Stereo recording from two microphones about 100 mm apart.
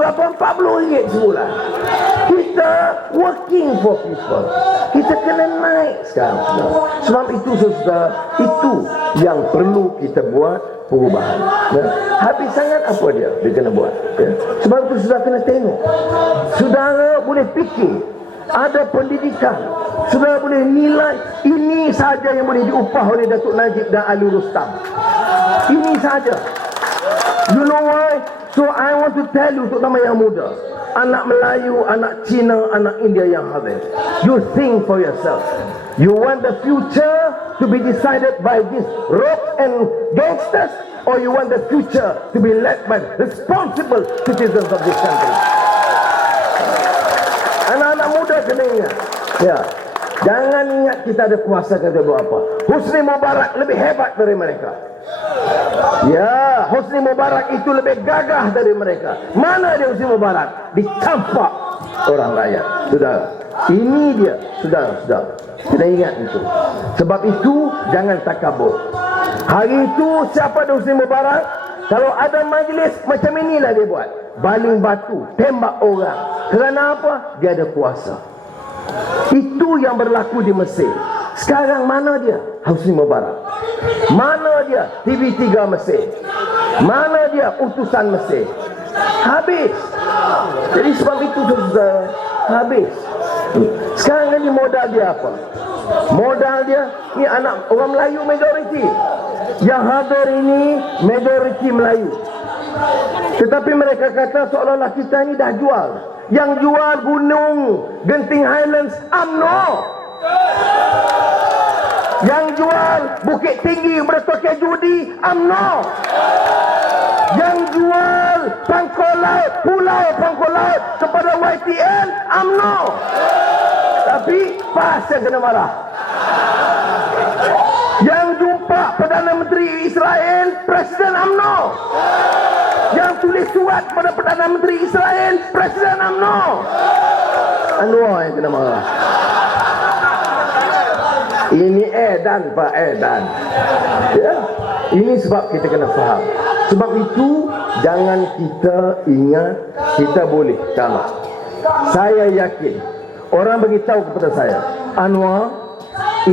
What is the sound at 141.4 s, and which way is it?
Speech, 35° left (ahead or behind).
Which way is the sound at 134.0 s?
30° left (ahead or behind).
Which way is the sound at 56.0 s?
30° left (ahead or behind).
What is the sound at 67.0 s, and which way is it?
A man's voice, 30° left (ahead or behind).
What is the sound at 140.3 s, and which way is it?
Chatter, 30° left (ahead or behind).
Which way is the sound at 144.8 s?
40° left (ahead or behind).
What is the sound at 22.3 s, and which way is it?
A man's voice, 30° left (ahead or behind).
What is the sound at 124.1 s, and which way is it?
A man's voice, 30° left (ahead or behind).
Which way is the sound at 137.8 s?
30° left (ahead or behind).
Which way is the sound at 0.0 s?
30° left (ahead or behind).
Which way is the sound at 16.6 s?
30° left (ahead or behind).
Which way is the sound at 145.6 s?
30° left (ahead or behind).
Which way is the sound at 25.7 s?
30° left (ahead or behind).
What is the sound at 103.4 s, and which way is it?
A man's voice, 30° left (ahead or behind).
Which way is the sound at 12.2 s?
25° left (ahead or behind).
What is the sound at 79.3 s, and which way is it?
A man's voice, 25° left (ahead or behind).